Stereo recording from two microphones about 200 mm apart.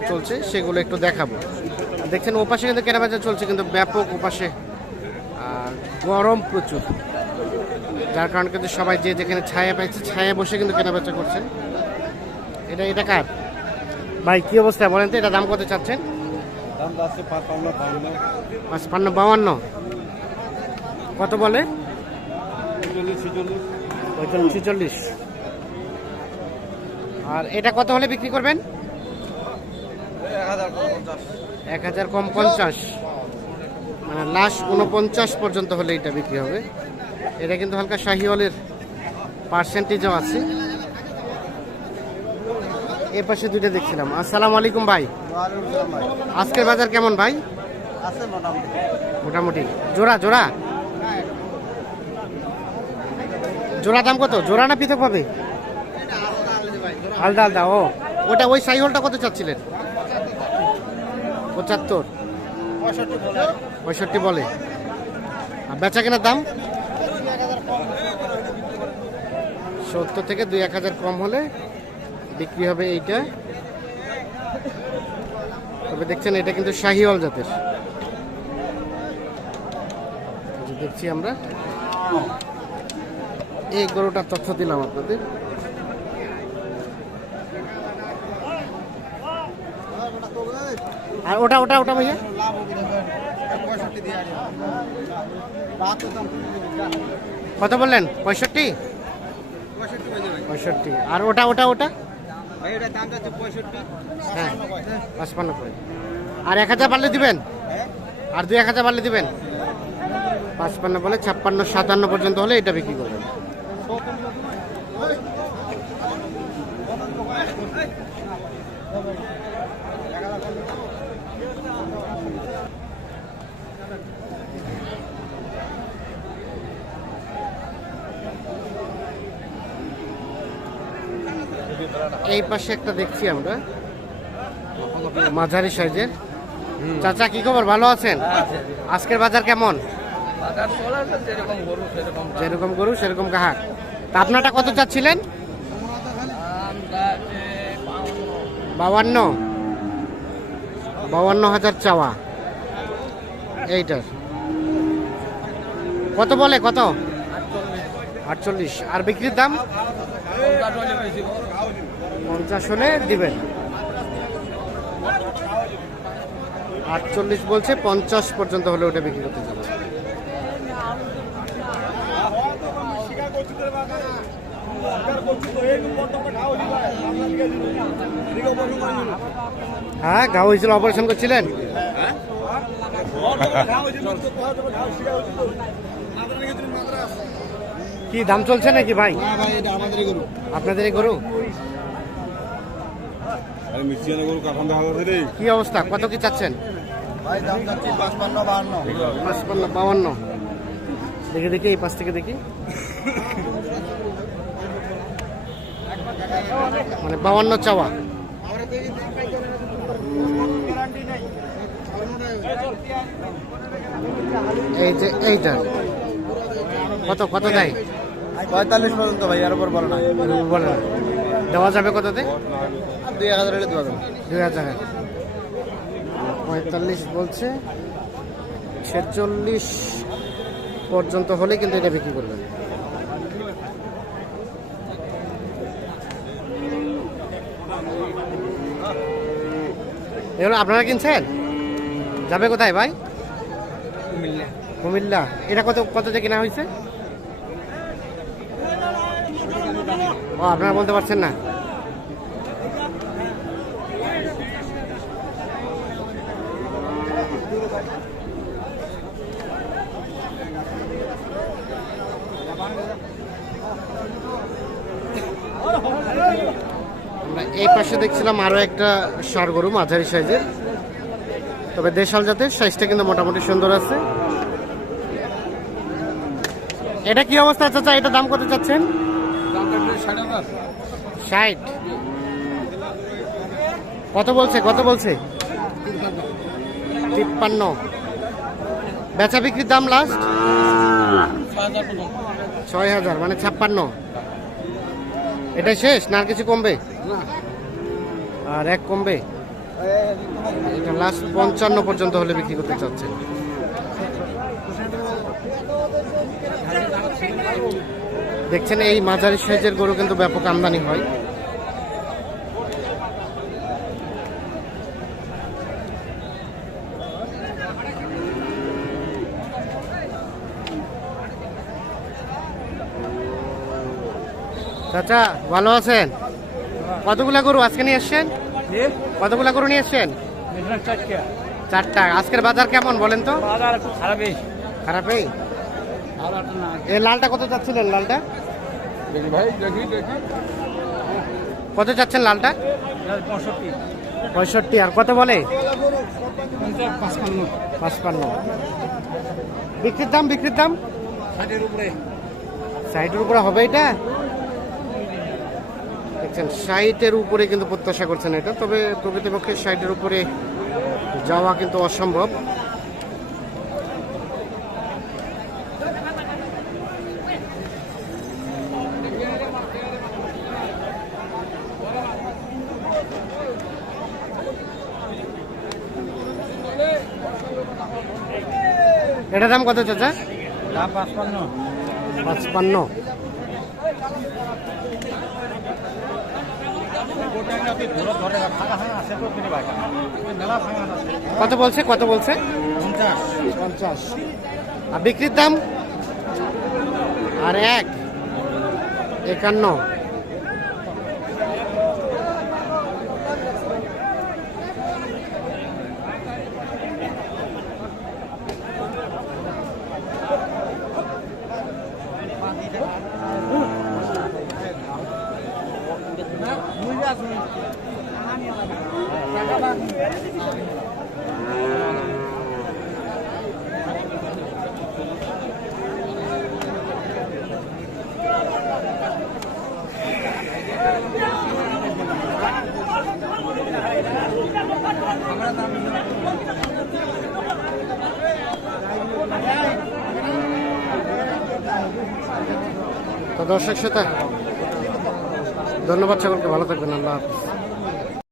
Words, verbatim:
চলছে সেগুলো একটু দেখাবো। দেখছেন ওপাশে কিন্তু কেনাবেচা চলছে কিন্তু ব্যাপক, ওপাশে আর গরম প্রচুর, যার কারণে কিন্তু সবাই যে যেখানে ছায়া পাইছে ছায়া বসে কিন্তু কেনাবেচা করছেন। এটা এটা কার ভাই, কি অবস্থা বলেন তো? এটা দাম কত চাচ্ছেন? পাঁচপান্ন বাউান্ন। কত বলে? পঁয়তাল্লিশ ছিচল্লিশ। আর এটা কত হলে বিক্রি করবেন? এক হাজার কম পঞ্চাশ, মানে লাস্ট উনপঞ্চাশ পর্যন্ত হলে এটা বিক্রি হবে। এটা কিন্তু হালকা শাহিওয়ালের পার্সেন্টেজও আছে। এ পাশে দুইটা দেখছিলাম। আসসালামু আলাইকুম ভাই। আজকের বাজার কেমন ভাই? মোটামুটি। জোড়া জোড়া জোড়া দাম কত? জোড়া না পৃথক পাবে? আলাদা আলাদা। ও ওটা ওই শাহিওয়ালটা কত চাচ্ছিলেন? পঁচাত্তর পঁয়ষট্টি বলে। আর বেচা কেনার দাম সত্তর থেকে দুই এক হাজার কম হলে বিক্রি হবে এইটা। তবে দেখছেন এটা কিন্তু শাহিওয়াল জাতের, দেখছি আমরা। এই গরুটার তথ্য দিলাম আপনাদের। আর ওটা ওটা ওটা ভাইয়া কত বললেন? পঁয়ষট্টি পঁয়ষট্টি। আর ওটা ওটা ওটা হ্যাঁ পাঁচপান্ন করে। আর এক হাজার বাড়লে দিবেন? আর দুই এক হাজার বাড়লে দিবেন? পাঁচপান্ন বলে ছাপ্পান্ন সাতান্ন পর্যন্ত হলে এটা বিক্রি করবেন। এই পাশে একটা দেখছি আমরা মাঝারি সাইজের। চাচা কি খবর, ভালো আছেন? আজকের বাজার কেমন? যেরকম গরু সেরকম গ্রাহক। তা আপনারটা কত চাচ্ছিলেন? বাউান্ন বাউান্ন হাজার চাওয়া। এইটার কত বলে? কত? আটচল্লিশ। আর বিক্রির দাম পঞ্চাশ হলে দিবেন। আটচল্লিশ বলছে, পঞ্চাশ পর্যন্ত হলে ওটা বিক্রি করতে যাবে। হ্যাঁ ঘাও হয়েছিল, অপারেশন করছিলেন? কি দাম চলছে নাকি ভাই? আপনাদের এই গরু কি অবস্থা? কত কি চাচ্ছেন? পাঁচপান্ন বাউান্ন। দেখে দেখি এই পাশ থেকে দেখি, মানে বাউান্ন চাওয়া। এই যে এইটা কত কত দেয়? পঁয়তাল্লিশ পর্যন্ত ভাই, আর উপর বলে না বলে না। দেওয়া যাবে কততে? দুই হাজার হলে দেওয়া যাবে। দুই হাজার পঁয়তাল্লিশ বলছে, ছেচল্লিশ পর্যন্ত হলে কিন্তু এটা বিক্রি করবেন। এগুলো আপনারা কিনছেন? যাবে কোথায় ভাই? কুমিল্লা। কুমিল্লা। এটা কত কত দিয়ে কেনা হয়েছে? ও আপনারা বলতে পারছেন না? আমরা এই পাশে দেখছিলাম আরো একটা ষাঁড় গরু মাঝারি সাইজের, তবে দেশাল জাতের, সাইজটা কিন্তু মোটামুটি সুন্দর আছে। এটা কি অবস্থা চাচা? এটা দাম কত চাচ্ছেন? ষাট। কত বলছে? কত বলছে? তিপ্পান্ন। বেচা বিক্রির দাম লাস্ট ছয় হাজার, মানে ছাপ্পান্ন। এটা শেষ না আর কিছু কমবে? আর এক কমবে? এটা লাস্ট পঞ্চান্ন পর্যন্ত হলে বিক্রি করতে চাচ্ছেন। দেখছেন এই মাঝারি সাইজের গরু কিন্তু ব্যাপক আমদানি হয়। চাচা ভালো আছেন? কতগুলা গরু আজকে নিয়ে এসছেন? কতগুলা গরু নিয়ে এসছেন? চারটা। আজকের বাজার কেমন বলেন তো? খারাপই। খারাপই? এই লালটা কত চাচ্ছিলেন? লালটা কত চাচ্ছেন? লালটা পঁয়ষট্টি। আর কত বলে? পাঁচপান্ন। বিক্রির দাম? বিক্রির দাম ষাটের উপরে। ষাটের উপরে হবে এটা? দেখছেন ষাটের উপরে কিন্তু প্রত্যাশা করছেন এটা, তবে প্রকৃতপক্ষে ষাটের উপরে যাওয়া কিন্তু অসম্ভব। এটার দাম কত চাচা? পাঁচপান্ন। পাঁচপান্ন। কত বলছে? কত বলছে? পঞ্চাশ। আর বিক্রির দাম? আর এক একান্ন। দর্শক শ্রোতা ধন্যবাদ, সকলকে ভালো থাকবেন। আল্লাহ হাফেজ।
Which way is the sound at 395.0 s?
Centre (ahead or behind).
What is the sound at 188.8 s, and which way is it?
A man's voice, 10° left (ahead or behind).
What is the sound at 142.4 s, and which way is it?
A man's voice, 5° left (ahead or behind).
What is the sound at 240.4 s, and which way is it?
Speech, centre (ahead or behind).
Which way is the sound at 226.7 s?
15° left (ahead or behind).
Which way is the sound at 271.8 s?
10° right (ahead or behind).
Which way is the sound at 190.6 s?
Centre (ahead or behind).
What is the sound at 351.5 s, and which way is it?
A man's voice, 45° right (ahead or behind).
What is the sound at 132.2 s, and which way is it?
Speech, centre (ahead or behind).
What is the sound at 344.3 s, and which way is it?
Speech, 25° left (ahead or behind).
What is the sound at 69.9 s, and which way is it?
A man's voice, centre (ahead or behind).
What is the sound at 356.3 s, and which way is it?
A man's voice, 5° right (ahead or behind).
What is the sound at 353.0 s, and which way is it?
Speech, 20° left (ahead or behind).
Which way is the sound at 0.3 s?
Centre (ahead or behind).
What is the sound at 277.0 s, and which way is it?
Speech, 10° left (ahead or behind).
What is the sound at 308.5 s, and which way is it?
A man's voice, centre (ahead or behind).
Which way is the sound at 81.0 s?
Centre (ahead or behind).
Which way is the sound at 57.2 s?
10° left (ahead or behind).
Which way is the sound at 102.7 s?
60° left (ahead or behind).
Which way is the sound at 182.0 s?
60° left (ahead or behind).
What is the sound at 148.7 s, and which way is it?
A man's voice, centre (ahead or behind).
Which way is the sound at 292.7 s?
5° right (ahead or behind).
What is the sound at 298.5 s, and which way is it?
A man's voice, 10° left (ahead or behind).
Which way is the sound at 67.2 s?
40° right (ahead or behind).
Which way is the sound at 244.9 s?
10° left (ahead or behind).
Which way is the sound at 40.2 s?
50° right (ahead or behind).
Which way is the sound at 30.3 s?
Centre (ahead or behind).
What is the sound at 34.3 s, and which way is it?
Speech, centre (ahead or behind).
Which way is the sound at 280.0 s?
25° left (ahead or behind).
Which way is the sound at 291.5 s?
30° left (ahead or behind).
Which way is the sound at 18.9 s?
Centre (ahead or behind).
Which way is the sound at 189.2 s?
35° left (ahead or behind).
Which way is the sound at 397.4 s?
5° left (ahead or behind).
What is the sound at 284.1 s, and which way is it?
A man's voice, 5° left (ahead or behind).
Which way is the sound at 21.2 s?
10° left (ahead or behind).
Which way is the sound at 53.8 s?
Centre (ahead or behind).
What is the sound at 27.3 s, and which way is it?
Speech, 5° left (ahead or behind).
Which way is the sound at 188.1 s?
Centre (ahead or behind).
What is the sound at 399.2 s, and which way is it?
Speech, 10° right (ahead or behind).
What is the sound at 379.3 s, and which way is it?
Speech, 5° left (ahead or behind).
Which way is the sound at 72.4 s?
5° right (ahead or behind).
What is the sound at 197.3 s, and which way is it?
A man's voice, 15° left (ahead or behind).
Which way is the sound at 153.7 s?
Centre (ahead or behind).